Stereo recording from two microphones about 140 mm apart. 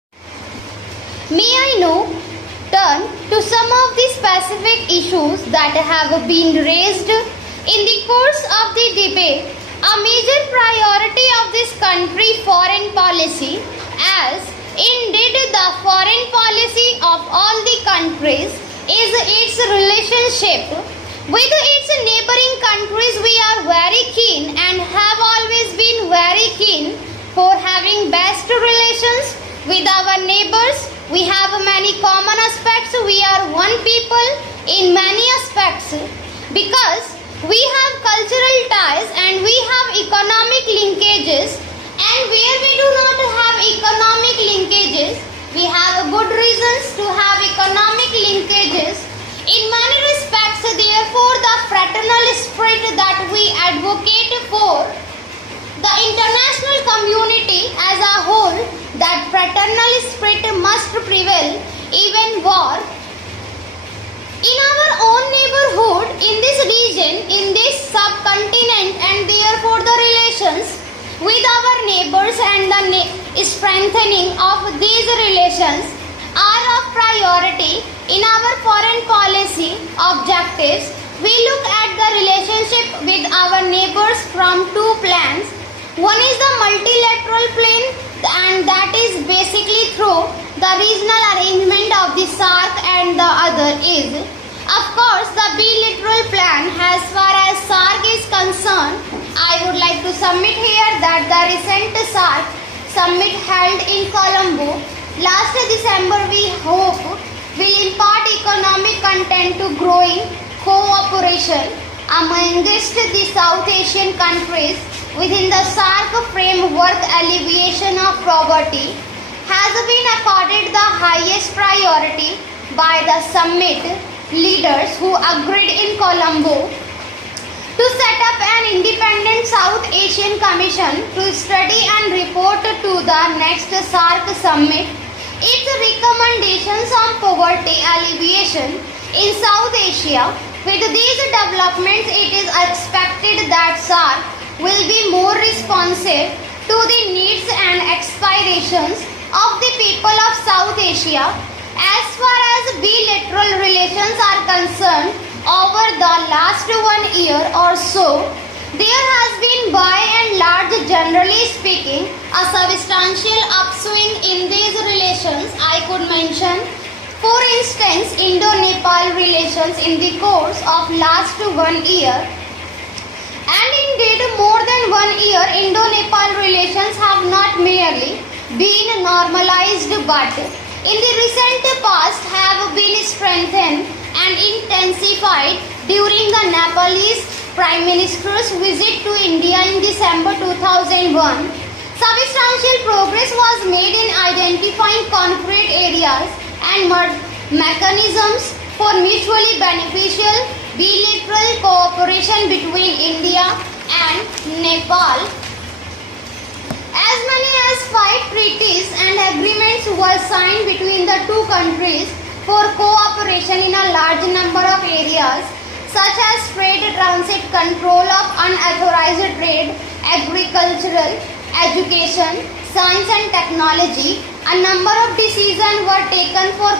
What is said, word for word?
May I now turn to some of the specific issues that have been raised in the course of the debate. A major priority of this country foreign policy, as indeed the foreign policy of all the countries, is its relationship with its neighboring countries. We are very keen and have always been very keen for having best relations with our neighbors. We have many common aspects. We are one people in many aspects because we have cultural ties and we have economic linkages, and where we do not have economic linkages, we have good reasons to have economic linkages in many respects. Therefore, the fraternal spirit that we advocate for the international community as a whole, that fraternal spirit must prevail even war in our own neighborhood, in this region, in this subcontinent, and therefore the relations with our neighbors and the na- strengthening of these relations are of priority in our foreign policy objectives. We look at the relationship with our neighbors from two plans. One is the multilateral plane, and that is basically through the regional arrangement of the SAARC, and the other is, of course, the bilateral plan. As far as SAARC is concerned, I would like to submit here that the recent SAARC summit held in Colombo last December, we hope, will impart economic content to growing cooperation amongst the South Asian countries within the SAARC framework. Alleviation of poverty has been accorded the highest priority by the summit leaders who agreed in Colombo to set up an independent South Asian Commission to study and report to the next SAARC summit its recommendations on poverty alleviation in South Asia. With these developments, it is expected that SAARC will be more responsive to the needs and aspirations of the people of South Asia. As far as bilateral relations are concerned, over the last one year or so, there has been, by and large, generally speaking, a substantial upswing in these relations. I could mention, for instance, Indo-Nepal relations in the course of last one year. And indeed, more than one year, Indo-Nepal relations have not merely been normalized, but in the recent past have been strengthened and intensified during the Nepalese Prime Minister's visit to India in December two thousand one. Substantial progress was made in identifying concrete areas and mechanisms for mutually beneficial bilateral cooperation between India and Nepal. As many as five treaties and agreements were signed between the two countries for cooperation in a large number of areas, such as trade, transit, control of unauthorized trade, agricultural, education, science and technology. A number of decisions were taken for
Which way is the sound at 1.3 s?
25° left (ahead or behind).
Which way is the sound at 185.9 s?
25° left (ahead or behind).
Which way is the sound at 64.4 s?
30° left (ahead or behind).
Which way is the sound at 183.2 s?
15° left (ahead or behind).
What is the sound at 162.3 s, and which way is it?
A woman's voice, 30° left (ahead or behind).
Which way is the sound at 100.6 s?
20° left (ahead or behind).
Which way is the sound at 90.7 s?
25° left (ahead or behind).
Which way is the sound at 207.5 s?
20° left (ahead or behind).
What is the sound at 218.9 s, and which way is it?
A child's voice, 20° left (ahead or behind).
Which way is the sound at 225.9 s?
25° left (ahead or behind).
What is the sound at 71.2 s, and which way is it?
A child's voice, 30° left (ahead or behind).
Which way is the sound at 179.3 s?
20° left (ahead or behind).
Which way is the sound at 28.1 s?
25° left (ahead or behind).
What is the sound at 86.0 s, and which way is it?
A child's voice, 35° left (ahead or behind).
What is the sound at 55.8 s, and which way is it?
A child's voice, 40° left (ahead or behind).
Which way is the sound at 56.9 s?
25° left (ahead or behind).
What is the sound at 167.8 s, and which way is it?
A child's voice, 20° left (ahead or behind).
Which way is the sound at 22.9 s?
30° left (ahead or behind).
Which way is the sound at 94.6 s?
30° left (ahead or behind).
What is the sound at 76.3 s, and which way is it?
Child singing, 30° left (ahead or behind).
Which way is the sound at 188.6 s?
25° left (ahead or behind).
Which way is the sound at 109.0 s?
20° left (ahead or behind).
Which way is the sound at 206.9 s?
20° left (ahead or behind).